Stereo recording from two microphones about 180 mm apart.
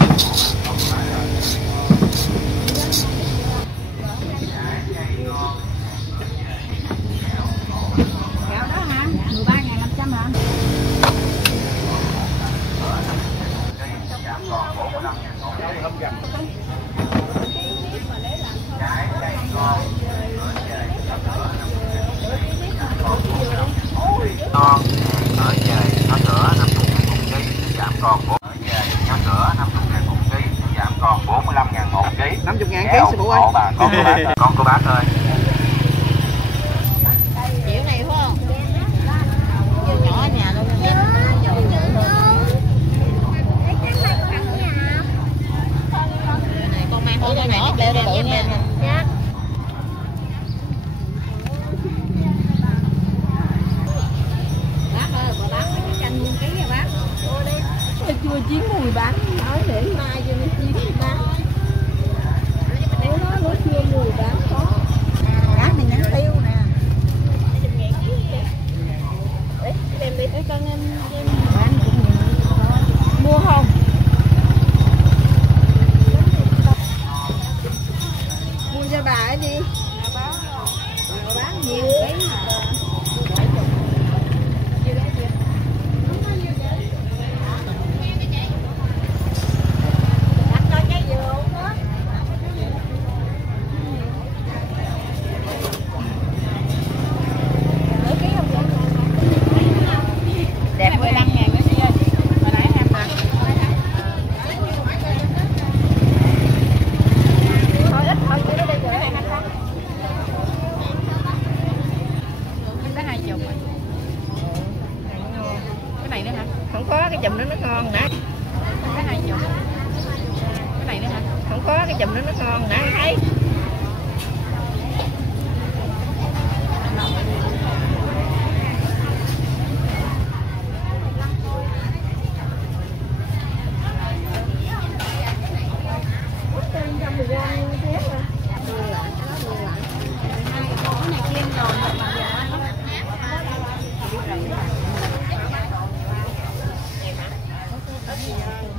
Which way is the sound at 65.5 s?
15° left (ahead or behind).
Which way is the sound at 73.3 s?
35° left (ahead or behind).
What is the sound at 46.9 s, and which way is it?
Vehicle, 55° right (ahead or behind).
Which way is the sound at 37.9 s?
40° right (ahead or behind).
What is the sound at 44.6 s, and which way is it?
Vehicle, 60° right (ahead or behind).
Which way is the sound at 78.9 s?
55° right (ahead or behind).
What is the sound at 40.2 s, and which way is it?
Vehicle, 15° left (ahead or behind).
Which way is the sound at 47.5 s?
35° left (ahead or behind).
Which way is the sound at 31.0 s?
5° right (ahead or behind).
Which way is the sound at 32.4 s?
5° right (ahead or behind).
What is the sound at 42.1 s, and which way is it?
Vehicle, 55° right (ahead or behind).